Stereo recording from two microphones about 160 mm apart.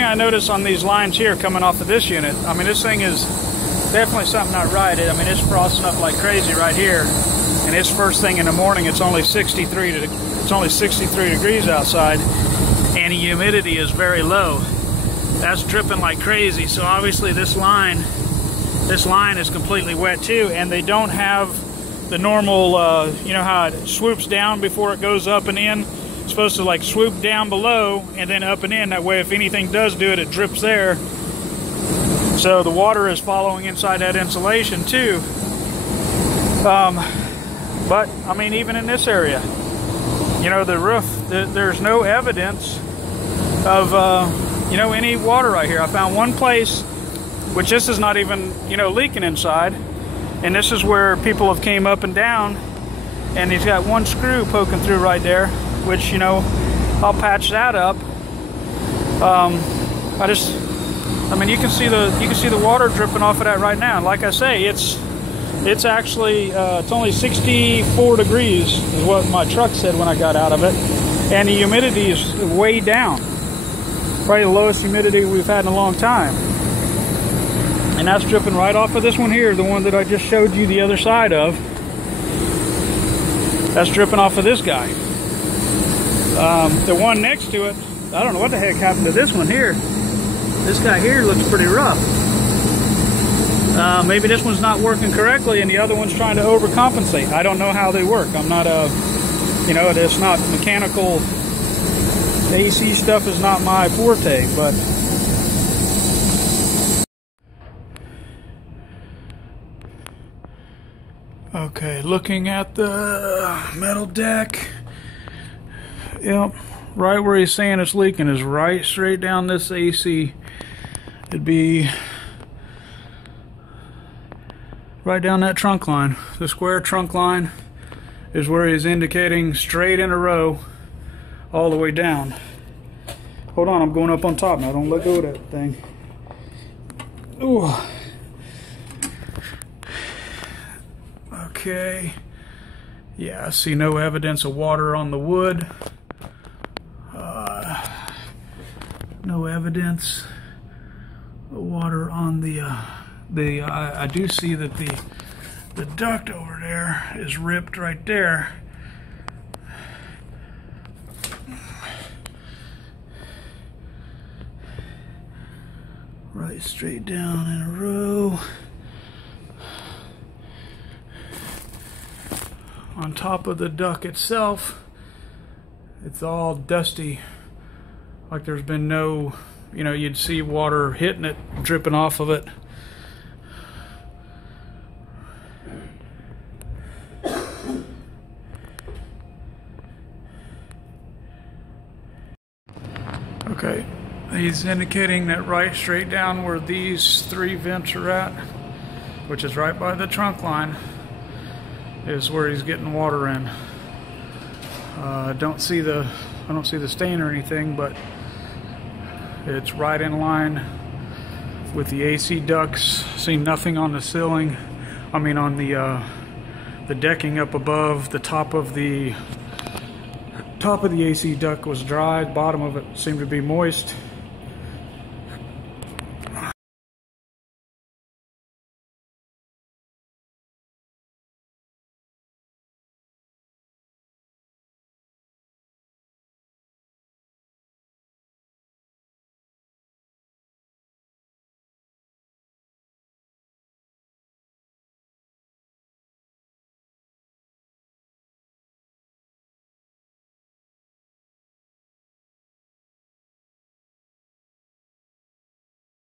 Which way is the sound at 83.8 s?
5° right (ahead or behind).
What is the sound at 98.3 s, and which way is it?
Speech, 30° right (ahead or behind).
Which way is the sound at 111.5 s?
5° right (ahead or behind).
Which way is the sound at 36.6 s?
10° right (ahead or behind).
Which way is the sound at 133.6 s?
20° left (ahead or behind).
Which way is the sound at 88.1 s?
25° right (ahead or behind).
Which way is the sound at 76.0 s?
15° right (ahead or behind).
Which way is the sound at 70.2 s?
5° right (ahead or behind).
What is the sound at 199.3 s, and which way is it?
Speech, 15° right (ahead or behind).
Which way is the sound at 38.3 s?
15° right (ahead or behind).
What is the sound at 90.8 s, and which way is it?
Speech, 5° right (ahead or behind).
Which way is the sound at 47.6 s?
Centre (ahead or behind).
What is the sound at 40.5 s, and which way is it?
Speech, 5° right (ahead or behind).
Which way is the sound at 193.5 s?
15° right (ahead or behind).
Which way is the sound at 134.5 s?
30° left (ahead or behind).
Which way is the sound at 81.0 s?
5° right (ahead or behind).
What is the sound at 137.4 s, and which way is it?
Speech, 40° left (ahead or behind).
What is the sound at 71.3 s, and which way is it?
Speech, 5° left (ahead or behind).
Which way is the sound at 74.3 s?
20° right (ahead or behind).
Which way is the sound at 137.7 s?
30° left (ahead or behind).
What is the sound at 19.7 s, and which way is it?
Speech, centre (ahead or behind).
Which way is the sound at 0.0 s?
5° left (ahead or behind).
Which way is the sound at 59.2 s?
5° right (ahead or behind).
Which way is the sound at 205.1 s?
15° right (ahead or behind).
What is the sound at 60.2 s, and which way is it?
Speech, 20° right (ahead or behind).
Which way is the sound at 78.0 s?
Centre (ahead or behind).